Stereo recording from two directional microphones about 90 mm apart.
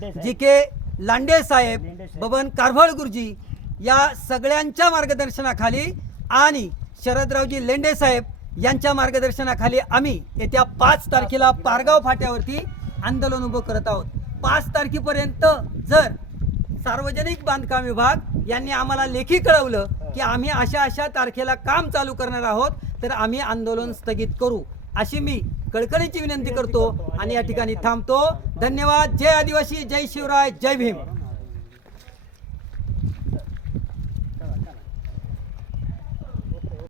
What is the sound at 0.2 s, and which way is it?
A man's voice, 30° left (ahead or behind).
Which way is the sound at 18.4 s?
25° left (ahead or behind).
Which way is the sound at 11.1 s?
60° left (ahead or behind).